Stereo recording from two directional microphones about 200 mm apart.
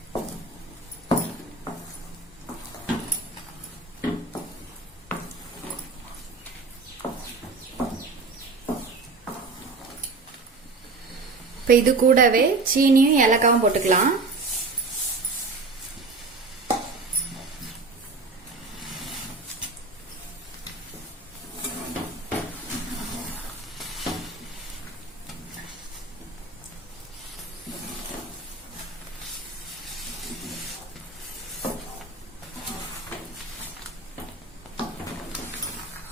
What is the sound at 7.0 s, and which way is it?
Horse, 25° left (ahead or behind).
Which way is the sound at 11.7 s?
45° right (ahead or behind).